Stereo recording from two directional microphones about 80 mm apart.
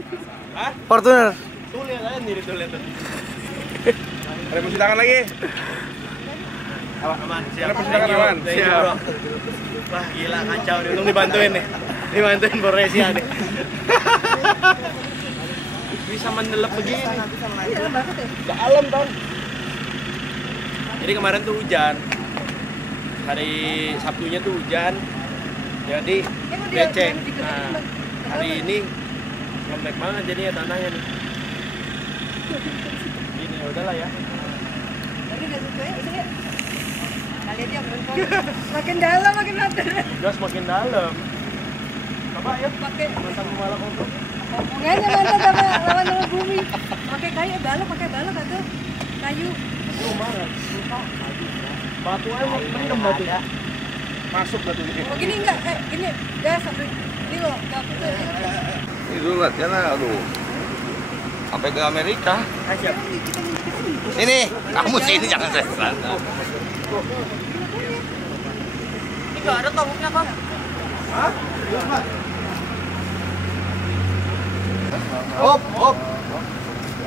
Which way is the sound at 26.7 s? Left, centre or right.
Centre.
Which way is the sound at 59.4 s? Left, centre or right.
Centre.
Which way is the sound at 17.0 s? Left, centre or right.
Left.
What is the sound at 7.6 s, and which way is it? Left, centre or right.
Speech, centre.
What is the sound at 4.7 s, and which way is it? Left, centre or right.
Speech, right.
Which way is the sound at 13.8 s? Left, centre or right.
Centre.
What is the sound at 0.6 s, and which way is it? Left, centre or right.
Speech, centre.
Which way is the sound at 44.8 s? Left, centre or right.
Centre.